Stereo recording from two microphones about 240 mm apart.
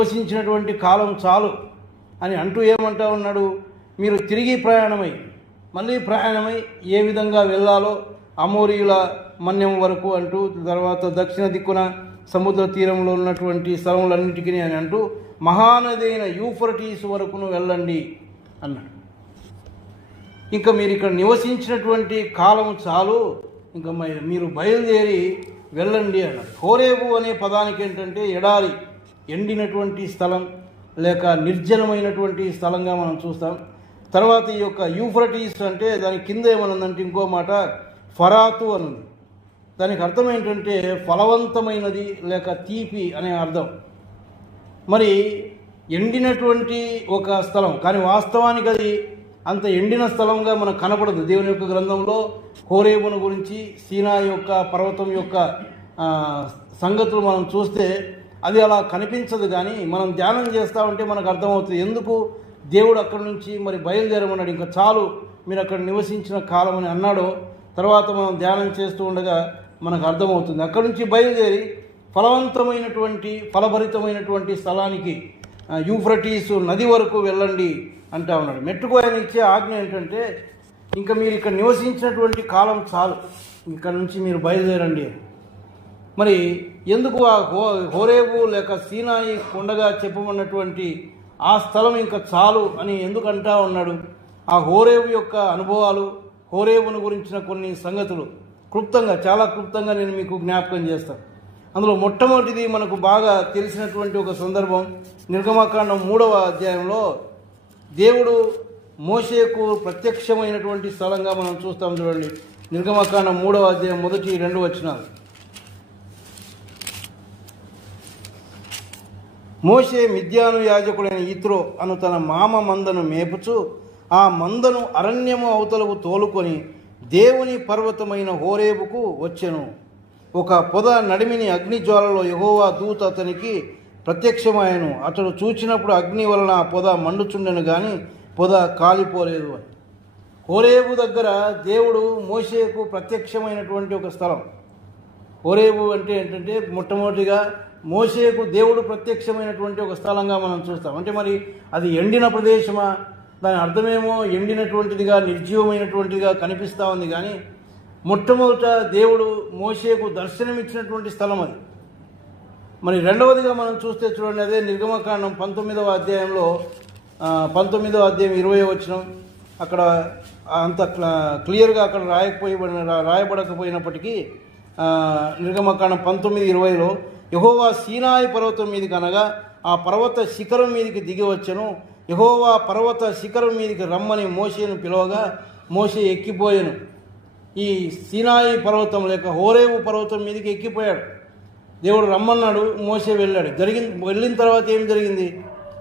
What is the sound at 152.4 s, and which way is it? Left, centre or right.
A man's voice, centre.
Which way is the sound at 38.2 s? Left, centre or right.
Centre.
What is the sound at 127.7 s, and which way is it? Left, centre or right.
A man's voice, centre.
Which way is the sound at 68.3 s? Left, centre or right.
Centre.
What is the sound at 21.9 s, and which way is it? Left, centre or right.
A man's voice, centre.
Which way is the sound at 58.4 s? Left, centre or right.
Centre.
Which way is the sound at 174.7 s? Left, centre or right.
Centre.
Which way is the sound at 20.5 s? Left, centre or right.
Centre.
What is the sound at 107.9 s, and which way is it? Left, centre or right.
A man's voice, centre.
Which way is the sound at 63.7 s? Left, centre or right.
Centre.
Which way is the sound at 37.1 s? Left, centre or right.
Left.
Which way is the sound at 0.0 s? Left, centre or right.
Centre.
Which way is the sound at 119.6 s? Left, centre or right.
Centre.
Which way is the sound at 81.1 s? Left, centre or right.
Centre.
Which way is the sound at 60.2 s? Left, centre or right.
Centre.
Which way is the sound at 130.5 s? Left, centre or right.
Centre.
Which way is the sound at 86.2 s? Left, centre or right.
Centre.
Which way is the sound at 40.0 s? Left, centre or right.
Centre.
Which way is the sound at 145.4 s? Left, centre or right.
Centre.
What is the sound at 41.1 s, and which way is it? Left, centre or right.
A man's voice, centre.